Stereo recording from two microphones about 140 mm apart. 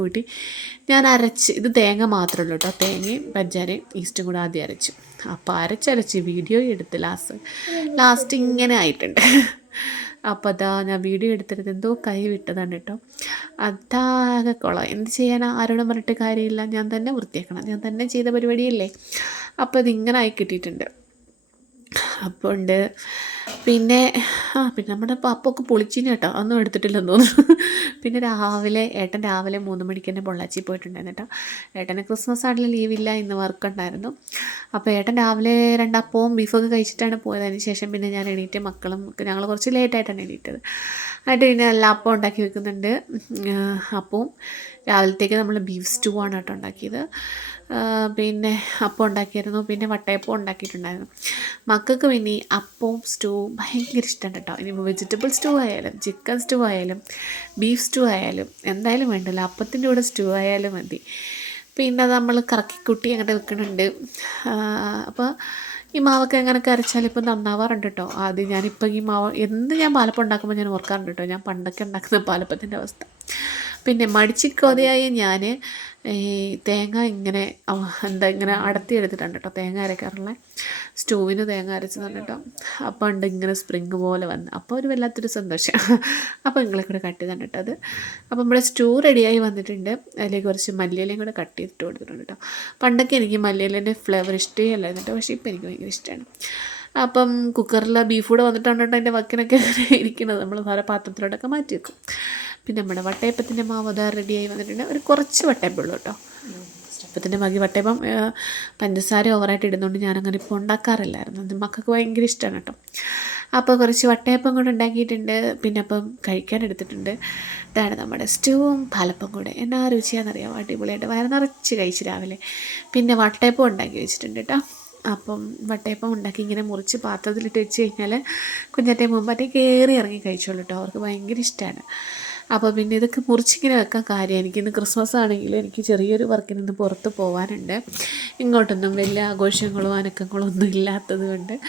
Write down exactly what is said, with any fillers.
കൂട്ടി ഞാൻ അരച്ച്, ഇത് തേങ്ങ മാത്രമേ ഉള്ളൂ കേട്ടോ, തേങ്ങയും പഞ്ചാരയും ഈസ്റ്റും കൂടെ ആദ്യം അരച്ചു. അപ്പോൾ അരച്ചരച്ച് വീഡിയോ എടുത്ത് ലാസ്റ്റ് ലാസ്റ്റ് ഇങ്ങനെ ആയിട്ടുണ്ട്. അപ്പോൾ അതാ ഞാൻ വീഡിയോ എടുത്തിട്ട് എന്തോ കൈ വിട്ടതാണ് കേട്ടോ. അതാകെ കുളം. എന്ത് ചെയ്യാനാ, ആരോടും പറഞ്ഞിട്ട് കാര്യമില്ല, ഞാൻ തന്നെ വൃത്തിയാക്കണം, ഞാൻ തന്നെ ചെയ്ത പരിപാടിയല്ലേ. അപ്പോൾ ഇതിങ്ങനെ ആയി കിട്ടിയിട്ടുണ്ട്. അപ്പോൾ ഉണ്ട് പിന്നെ ആ പിന്നെ നമ്മുടെ പപ്പൊക്കെ പൊളിച്ചിന് കേട്ടോ, ഒന്നും എടുത്തിട്ടില്ലെന്ന് തോന്നുന്നു. പിന്നെ രാവിലെ ഏട്ടൻ രാവിലെ മൂന്ന് മണിക്ക് തന്നെ പൊള്ളാച്ചി പോയിട്ടുണ്ടായിരുന്നു കേട്ടോ. ഏട്ടന് ക്രിസ്മസ് ആണെങ്കിൽ ലീവില്ല, ഇന്ന് വർക്ക് ഉണ്ടായിരുന്നു. അപ്പോൾ ഏട്ടൻ രാവിലെ രണ്ടപ്പവും ബീഫൊക്കെ കഴിച്ചിട്ടാണ് പോയത്. അതിന് ശേഷം പിന്നെ ഞാൻ എണീറ്റ് മക്കളും ഞങ്ങൾ കുറച്ച് ലേറ്റായിട്ടാണ് എണീറ്റത്. എന്നിട്ട് പിന്നെ എല്ലാ അപ്പം ഉണ്ടാക്കി വെക്കുന്നുണ്ട്. അപ്പവും രാവിലത്തേക്ക് നമ്മൾ ബീഫ് സ്റ്റൂ ആണ് കേട്ടോ ഉണ്ടാക്കിയത്. പിന്നെ അപ്പം ഉണ്ടാക്കിയായിരുന്നു, പിന്നെ വട്ടയപ്പം ഉണ്ടാക്കിയിട്ടുണ്ടായിരുന്നു. മക്കൾക്ക് പിന്നെ അപ്പവും സ്റ്റൂവും ഭയങ്കര ഇഷ്ടമാണ് കേട്ടോ. ഇനിയിപ്പോൾ വെജിറ്റബിൾ സ്റ്റൂ ആയാലും ചിക്കൻ സ്റ്റൂ ആയാലും ബീഫ് സ്റ്റൂ ആയാലും എന്തായാലും വേണ്ടല്ലോ, അപ്പത്തിൻ്റെ കൂടെ സ്റ്റൂ ആയാലും മതി. പിന്നെ നമ്മൾ കറക്കിക്കുട്ടി അങ്ങനെ വെക്കുന്നുണ്ട്. അപ്പോൾ ഈ മാവൊക്കെ എങ്ങനെയൊക്കെ അരച്ചാൽ ഇപ്പോൾ നന്നാവാറുണ്ട് കേട്ടോ. ആദ്യം ഞാനിപ്പോൾ ഈ മാവ് എന്ത് ഞാൻ പാലപ്പം ഉണ്ടാക്കുമ്പോൾ ഞാൻ ഓർക്കാറുണ്ട് കേട്ടോ, ഞാൻ പണ്ടൊക്കെ ഉണ്ടാക്കുന്ന പാലപ്പത്തിൻ്റെ അവസ്ഥ. പിന്നെ മടിച്ചിക്കൊതയായി ഞാൻ ഈ തേങ്ങ ഇങ്ങനെ എന്താ ഇങ്ങനെ അടത്തി എടുത്തിട്ടുണ്ട് കേട്ടോ, തേങ്ങ അരക്കാറുള്ള സ്റ്റൂവിന് തേങ്ങ അരച്ചതാണ് കേട്ടോ. അപ്പോൾ ഉണ്ട് ഇങ്ങനെ സ്പ്രിങ് പോലെ വന്ന്, അപ്പോൾ ഒരു വല്ലാത്തൊരു സന്തോഷം. അപ്പോൾ നിങ്ങളെ കൂടെ കട്ട് ചെയ്താണ് കേട്ടോ അത്. അപ്പോൾ നമ്മുടെ സ്റ്റൂ റെഡിയായി വന്നിട്ടുണ്ട്. അതിലേക്ക് കുറച്ച് മല്ലിയിലയും കൂടെ കട്ട് ചെയ്തിട്ട് കൊടുത്തിട്ടുണ്ട് കേട്ടോ. പണ്ടൊക്കെ എനിക്ക് മല്ലിയിലേൻ്റെ ഫ്ലേവർ ഇഷ്ടമേ അല്ലായിരുന്നു കേട്ടോ, പക്ഷേ ഇപ്പോൾ എനിക്ക് ഭയങ്കര ഇഷ്ടമാണ്. അപ്പം കുക്കറിൽ ബീഫ് കൂടെ വന്നിട്ടാണ് കേട്ടോ അതിൻ്റെ വക്കിനൊക്കെ ഇരിക്കുന്നത്. നമ്മൾ സാറെ പാത്രത്തിലോട്ടൊക്കെ മാറ്റി വെക്കും. പിന്നെ നമ്മുടെ വട്ടയപ്പത്തിൻ്റെ മാവ് അതാ റെഡിയായി വന്നിട്ടുണ്ട്. ഒരു കുറച്ച് വട്ടയപ്പുള്ളൂ കേട്ടോ. വട്ടയപ്പത്തിൻ്റെ ബാക്കി വട്ടയപ്പം പഞ്ചസാര ഓവറായിട്ട് ഇടുന്നതുകൊണ്ട് ഞാനങ്ങനെ ഇപ്പോൾ ഉണ്ടാക്കാറില്ലായിരുന്നു. അത് മക്കൾക്ക് ഭയങ്കര ഇഷ്ടമാണ് കേട്ടോ. അപ്പോൾ കുറച്ച് വട്ടയപ്പം കൂടെ ഉണ്ടാക്കിയിട്ടുണ്ട്. പിന്നെ അപ്പം കഴിക്കാൻ എടുത്തിട്ടുണ്ട്. ഇതാണ് നമ്മുടെ സ്റ്റൂവും പാലപ്പം കൂടെ. എന്നാ രുചിയാണെന്നറിയാം, അടിപൊളിയായിട്ട് വയറ് നിറച്ച് കഴിച്ച് രാവിലെ. പിന്നെ വട്ടയപ്പം ഉണ്ടാക്കി വെച്ചിട്ടുണ്ട് കേട്ടോ. അപ്പം വട്ടയപ്പം ഉണ്ടാക്കി ഇങ്ങനെ മുറിച്ച് പാത്രത്തിലിട്ട് വെച്ച് കഴിഞ്ഞാൽ കുഞ്ഞാറ്റേ മുമ്പാറ്റേ കയറി ഇറങ്ങി കഴിച്ചോളൂ കേട്ടോ, അവർക്ക് ഭയങ്കര ഇഷ്ടമാണ്. അപ്പോൾ പിന്നെ ഇതൊക്കെ മുറിച്ചിങ്ങനെ വെക്കാൻ കാര്യം, എനിക്കിന്ന് ക്രിസ്മസ് ആണെങ്കിലും എനിക്ക് ചെറിയൊരു വർക്കിൽ നിന്ന് പുറത്ത് പോകാനുണ്ട്. ഇങ്ങോട്ടൊന്നും വലിയ ആഘോഷങ്ങളോ അനക്കങ്ങളോ ഒന്നും ഇല്ലാത്തത് കൊണ്ട്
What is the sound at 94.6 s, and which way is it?
Speech, 25° right (ahead or behind).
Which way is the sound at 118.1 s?
25° right (ahead or behind).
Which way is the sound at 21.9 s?
25° right (ahead or behind).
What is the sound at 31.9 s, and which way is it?
A woman's voice, 20° right (ahead or behind).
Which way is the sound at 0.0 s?
25° right (ahead or behind).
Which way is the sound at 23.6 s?
25° right (ahead or behind).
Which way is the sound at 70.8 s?
25° right (ahead or behind).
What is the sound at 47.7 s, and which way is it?
Speech, 25° right (ahead or behind).